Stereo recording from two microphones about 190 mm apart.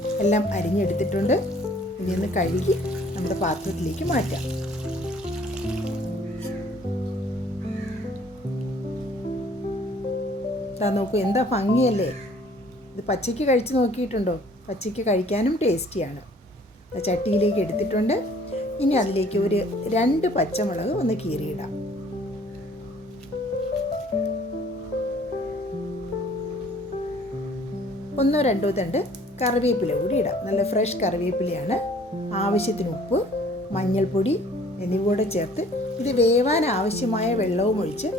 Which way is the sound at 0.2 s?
40° left (ahead or behind).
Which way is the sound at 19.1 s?
30° left (ahead or behind).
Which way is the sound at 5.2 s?
5° right (ahead or behind).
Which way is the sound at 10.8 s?
35° left (ahead or behind).